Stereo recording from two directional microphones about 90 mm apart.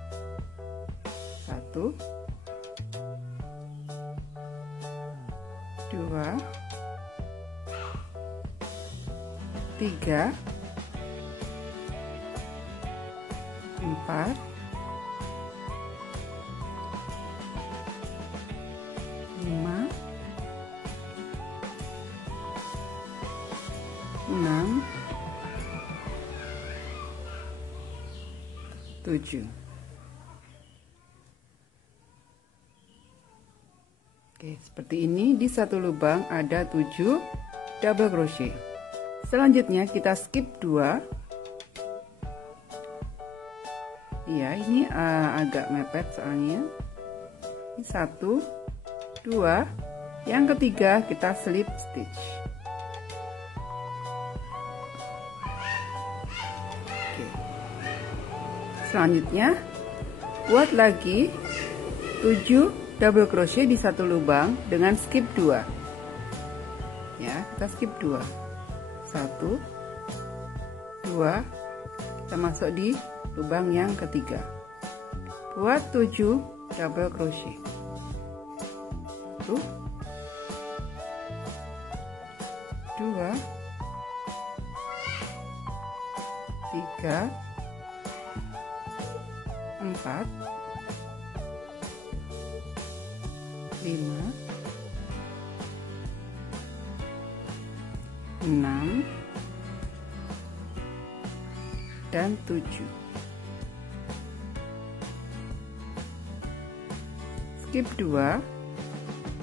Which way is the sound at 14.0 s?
25° right (ahead or behind).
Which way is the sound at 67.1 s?
20° right (ahead or behind).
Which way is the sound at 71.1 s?
25° right (ahead or behind).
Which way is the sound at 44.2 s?
25° right (ahead or behind).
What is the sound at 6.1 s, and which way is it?
Speech, 25° right (ahead or behind).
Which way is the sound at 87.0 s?
25° right (ahead or behind).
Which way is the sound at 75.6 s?
25° right (ahead or behind).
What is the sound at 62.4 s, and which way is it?
Speech, 25° right (ahead or behind).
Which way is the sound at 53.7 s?
Centre (ahead or behind).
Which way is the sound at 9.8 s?
20° right (ahead or behind).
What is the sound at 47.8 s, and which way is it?
Speech, 20° right (ahead or behind).